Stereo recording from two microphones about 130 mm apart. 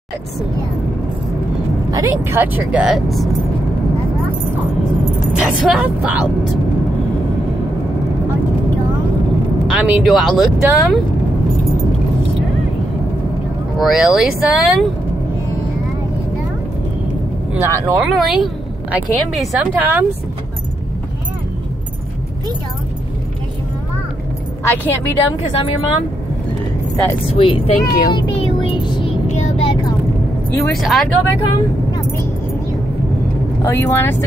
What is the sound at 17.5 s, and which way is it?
Speech, 15° right (ahead or behind).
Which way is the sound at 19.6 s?
15° right (ahead or behind).